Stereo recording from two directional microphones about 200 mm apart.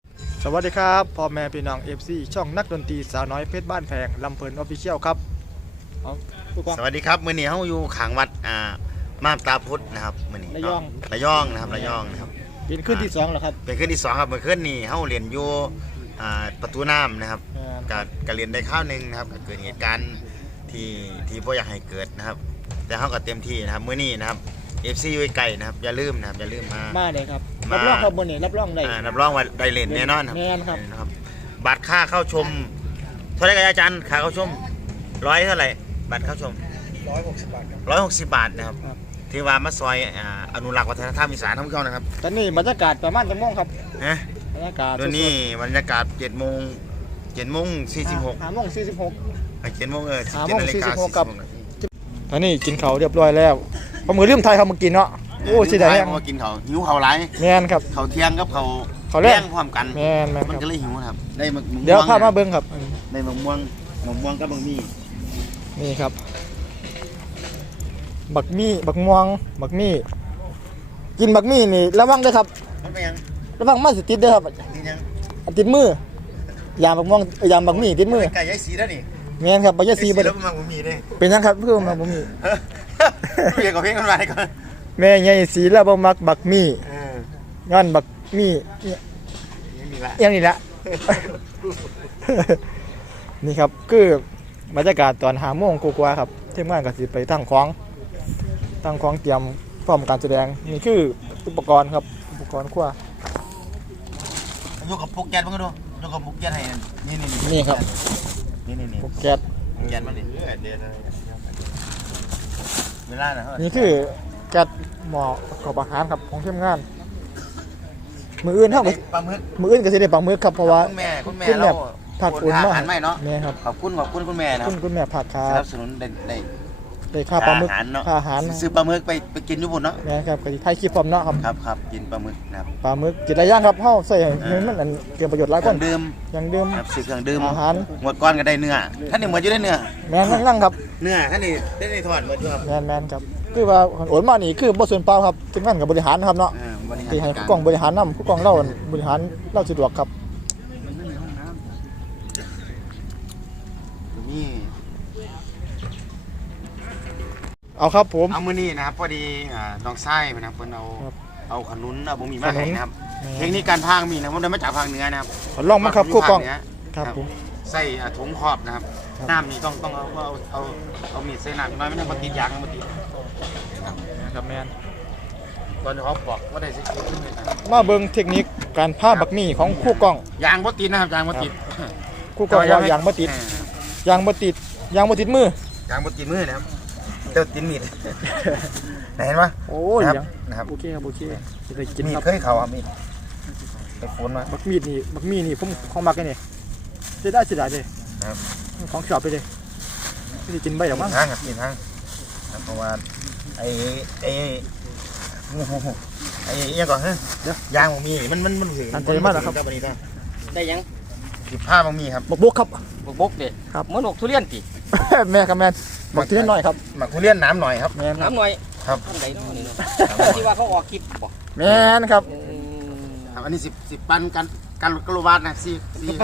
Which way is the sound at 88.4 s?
15° right (ahead or behind).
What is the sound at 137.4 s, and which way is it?
A man's voice, 20° right (ahead or behind).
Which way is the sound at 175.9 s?
15° left (ahead or behind).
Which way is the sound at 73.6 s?
25° right (ahead or behind).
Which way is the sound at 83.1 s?
15° right (ahead or behind).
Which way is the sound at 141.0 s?
50° right (ahead or behind).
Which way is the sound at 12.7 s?
35° left (ahead or behind).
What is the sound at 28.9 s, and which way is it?
A man's voice, 5° right (ahead or behind).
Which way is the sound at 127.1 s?
20° right (ahead or behind).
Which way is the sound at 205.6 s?
10° right (ahead or behind).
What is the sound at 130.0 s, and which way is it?
A man's voice, 20° right (ahead or behind).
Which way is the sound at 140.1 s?
15° right (ahead or behind).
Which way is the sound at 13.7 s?
Centre (ahead or behind).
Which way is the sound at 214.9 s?
20° right (ahead or behind).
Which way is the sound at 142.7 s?
20° right (ahead or behind).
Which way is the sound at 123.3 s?
25° right (ahead or behind).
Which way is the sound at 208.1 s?
35° left (ahead or behind).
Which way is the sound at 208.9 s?
15° right (ahead or behind).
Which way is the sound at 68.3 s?
10° right (ahead or behind).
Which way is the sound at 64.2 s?
35° right (ahead or behind).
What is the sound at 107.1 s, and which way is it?
Speech, 30° right (ahead or behind).